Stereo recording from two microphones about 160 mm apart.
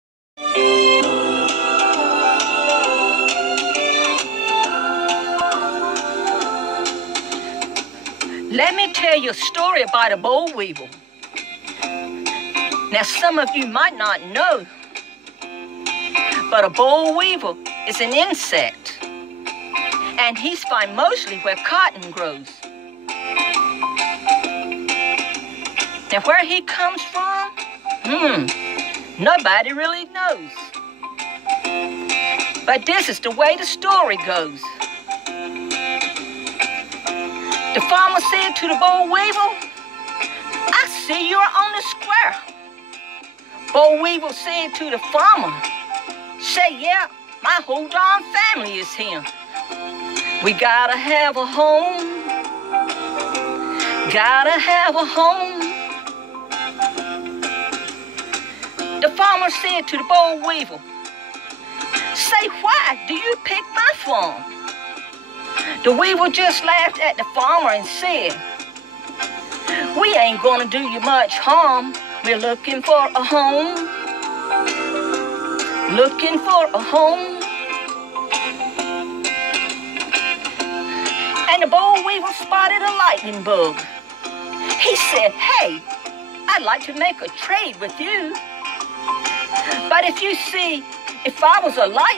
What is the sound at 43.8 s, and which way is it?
Speech, 5° right (ahead or behind).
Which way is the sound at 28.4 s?
45° right (ahead or behind).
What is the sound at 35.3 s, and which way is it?
Music, 45° right (ahead or behind).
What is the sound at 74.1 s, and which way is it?
Music, 65° right (ahead or behind).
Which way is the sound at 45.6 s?
50° right (ahead or behind).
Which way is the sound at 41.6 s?
5° right (ahead or behind).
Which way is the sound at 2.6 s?
55° right (ahead or behind).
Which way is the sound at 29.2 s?
5° right (ahead or behind).